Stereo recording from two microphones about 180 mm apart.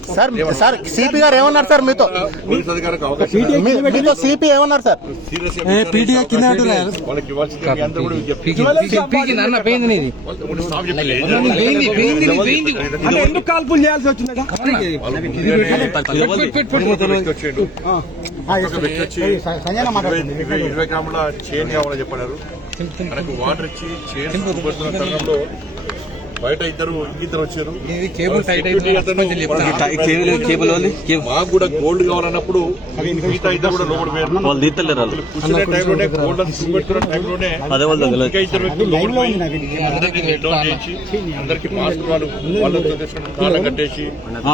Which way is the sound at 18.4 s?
15° left (ahead or behind).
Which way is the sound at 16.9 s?
55° left (ahead or behind).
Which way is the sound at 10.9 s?
15° left (ahead or behind).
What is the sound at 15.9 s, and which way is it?
Speech, 20° left (ahead or behind).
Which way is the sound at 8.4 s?
70° right (ahead or behind).